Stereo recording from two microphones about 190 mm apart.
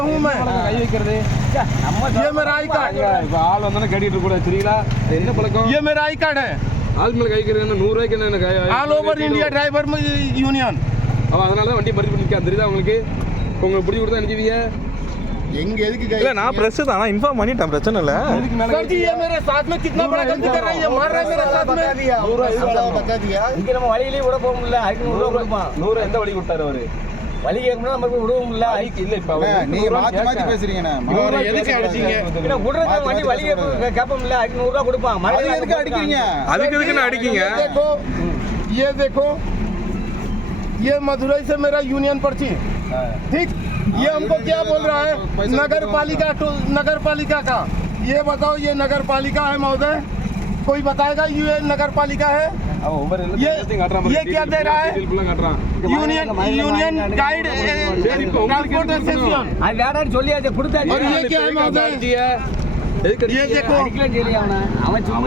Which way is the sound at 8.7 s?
5° right (ahead or behind).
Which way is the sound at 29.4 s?
60° right (ahead or behind).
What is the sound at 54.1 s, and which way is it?
A man's voice, 15° right (ahead or behind).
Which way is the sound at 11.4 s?
55° left (ahead or behind).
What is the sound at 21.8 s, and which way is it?
Speech, 65° right (ahead or behind).